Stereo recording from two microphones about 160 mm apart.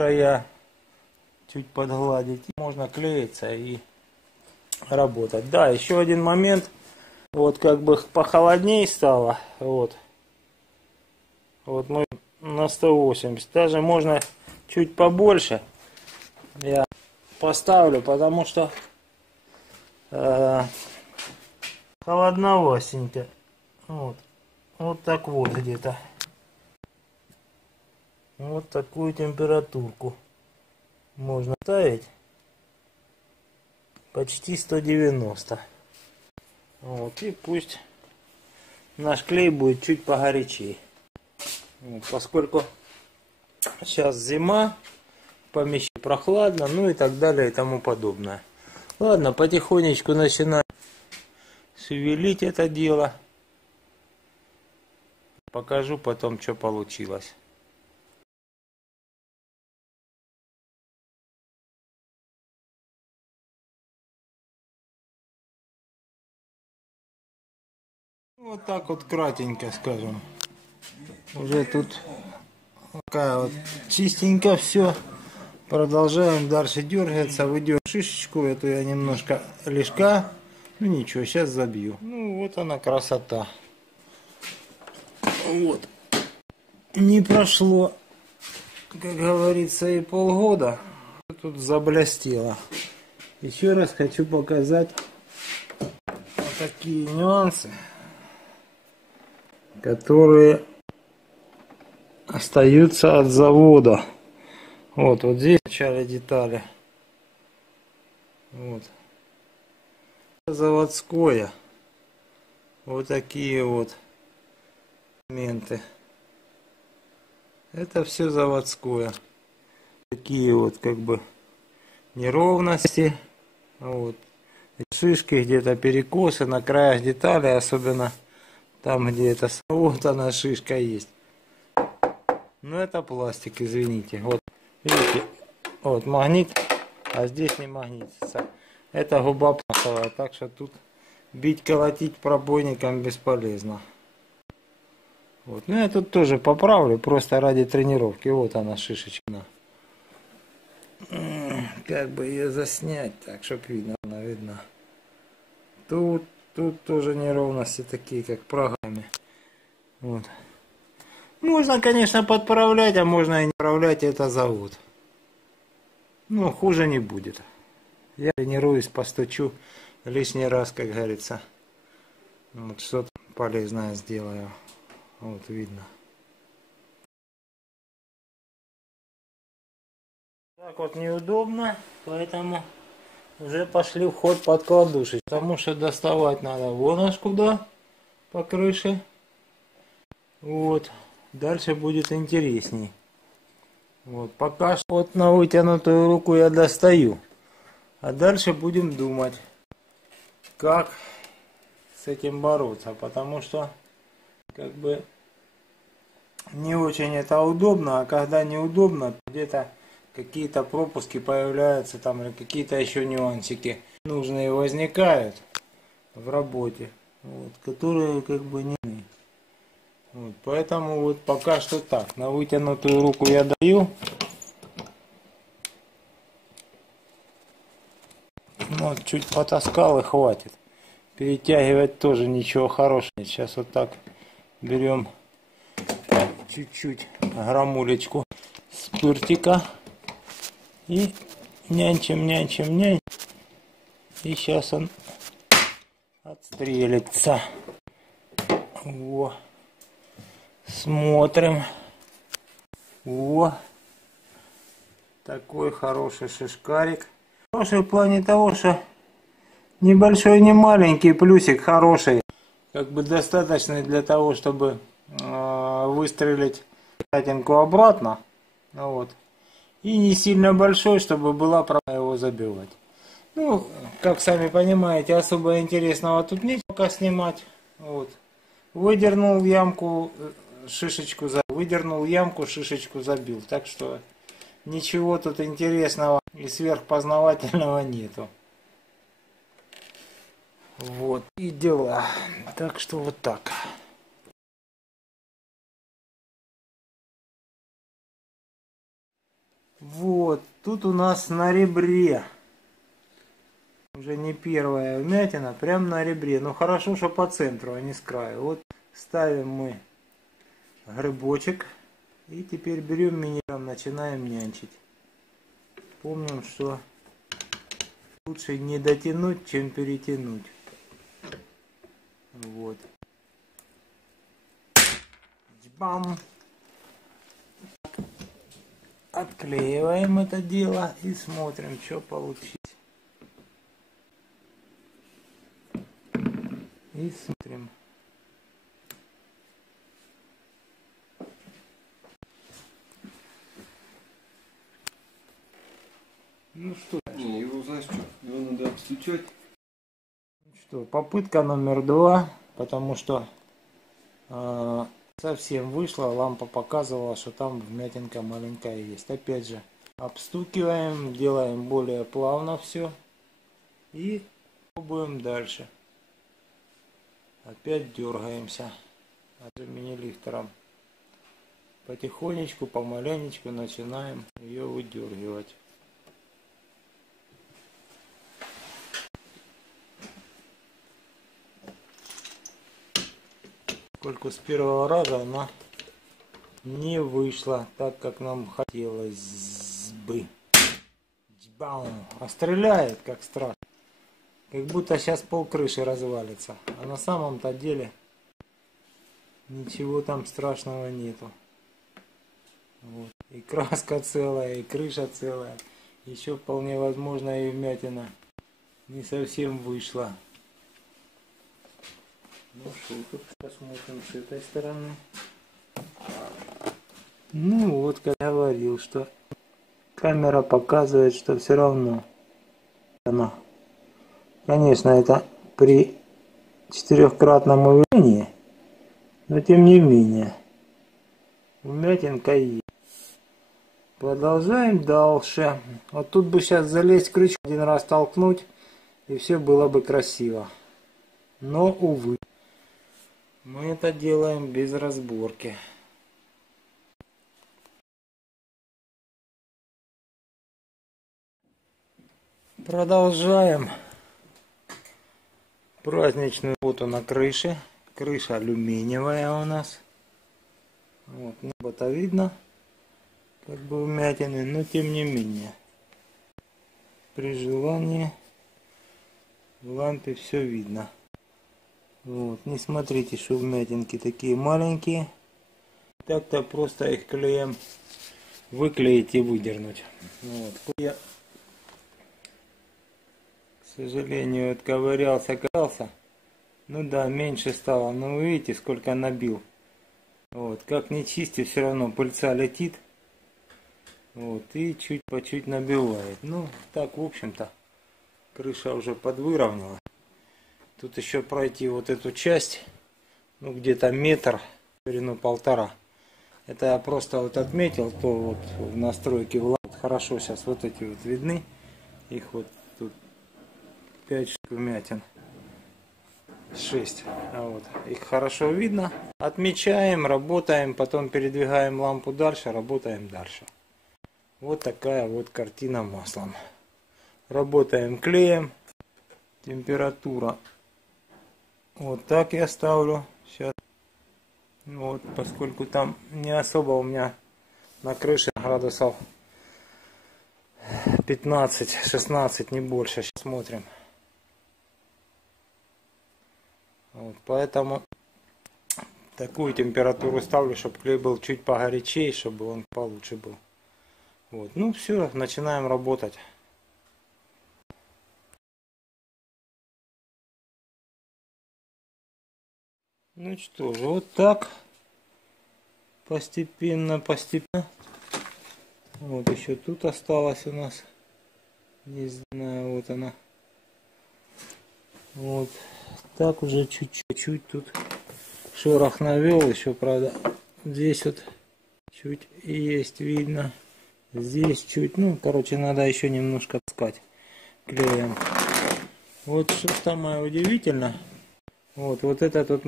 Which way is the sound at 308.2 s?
Centre (ahead or behind).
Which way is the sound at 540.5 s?
15° left (ahead or behind).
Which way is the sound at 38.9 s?
10° right (ahead or behind).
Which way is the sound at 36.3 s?
5° right (ahead or behind).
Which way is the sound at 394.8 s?
Centre (ahead or behind).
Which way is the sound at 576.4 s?
30° left (ahead or behind).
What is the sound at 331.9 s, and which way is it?
Speech, 5° right (ahead or behind).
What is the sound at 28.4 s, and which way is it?
Speech, 10° left (ahead or behind).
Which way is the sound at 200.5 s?
20° left (ahead or behind).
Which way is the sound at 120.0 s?
30° left (ahead or behind).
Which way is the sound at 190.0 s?
5° right (ahead or behind).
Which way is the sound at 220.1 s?
5° right (ahead or behind).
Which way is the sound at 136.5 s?
10° left (ahead or behind).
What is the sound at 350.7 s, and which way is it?
Speech, centre (ahead or behind).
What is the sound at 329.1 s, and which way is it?
Speech, 10° left (ahead or behind).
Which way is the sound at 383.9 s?
Centre (ahead or behind).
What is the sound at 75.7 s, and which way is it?
A man's voice, 5° left (ahead or behind).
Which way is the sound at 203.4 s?
15° right (ahead or behind).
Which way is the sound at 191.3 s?
Centre (ahead or behind).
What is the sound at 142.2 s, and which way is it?
Speech, 5° right (ahead or behind).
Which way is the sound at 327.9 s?
50° left (ahead or behind).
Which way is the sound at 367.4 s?
5° right (ahead or behind).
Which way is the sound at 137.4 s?
Centre (ahead or behind).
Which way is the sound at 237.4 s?
15° right (ahead or behind).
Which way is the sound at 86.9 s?
50° right (ahead or behind).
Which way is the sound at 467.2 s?
5° left (ahead or behind).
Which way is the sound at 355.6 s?
Centre (ahead or behind).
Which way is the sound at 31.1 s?
10° left (ahead or behind).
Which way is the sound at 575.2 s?
10° left (ahead or behind).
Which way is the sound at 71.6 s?
5° left (ahead or behind).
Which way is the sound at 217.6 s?
5° right (ahead or behind).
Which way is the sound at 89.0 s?
10° right (ahead or behind).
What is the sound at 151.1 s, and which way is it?
Speech, centre (ahead or behind).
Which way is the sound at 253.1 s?
10° right (ahead or behind).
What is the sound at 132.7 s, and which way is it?
Speech, 5° left (ahead or behind).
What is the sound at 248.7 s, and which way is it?
Speech, 10° right (ahead or behind).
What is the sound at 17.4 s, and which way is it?
Speech, 40° right (ahead or behind).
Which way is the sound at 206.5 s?
Centre (ahead or behind).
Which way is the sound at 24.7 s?
5° left (ahead or behind).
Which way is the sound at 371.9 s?
10° right (ahead or behind).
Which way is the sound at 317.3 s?
5° left (ahead or behind).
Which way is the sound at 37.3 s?
Centre (ahead or behind).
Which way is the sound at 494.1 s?
10° right (ahead or behind).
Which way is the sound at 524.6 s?
5° left (ahead or behind).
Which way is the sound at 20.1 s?
10° right (ahead or behind).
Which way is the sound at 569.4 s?
Centre (ahead or behind).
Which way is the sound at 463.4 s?
10° right (ahead or behind).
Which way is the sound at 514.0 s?
10° right (ahead or behind).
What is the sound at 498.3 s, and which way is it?
Speech, 5° right (ahead or behind).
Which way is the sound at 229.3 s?
Centre (ahead or behind).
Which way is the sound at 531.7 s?
Centre (ahead or behind).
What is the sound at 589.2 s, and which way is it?
Speech, 35° left (ahead or behind).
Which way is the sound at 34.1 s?
15° left (ahead or behind).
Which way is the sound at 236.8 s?
20° right (ahead or behind).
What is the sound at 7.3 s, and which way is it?
Speech, 30° left (ahead or behind).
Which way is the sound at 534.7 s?
5° left (ahead or behind).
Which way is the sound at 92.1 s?
30° right (ahead or behind).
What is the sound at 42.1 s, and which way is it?
Speech, 20° right (ahead or behind).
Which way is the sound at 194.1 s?
10° left (ahead or behind).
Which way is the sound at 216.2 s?
15° left (ahead or behind).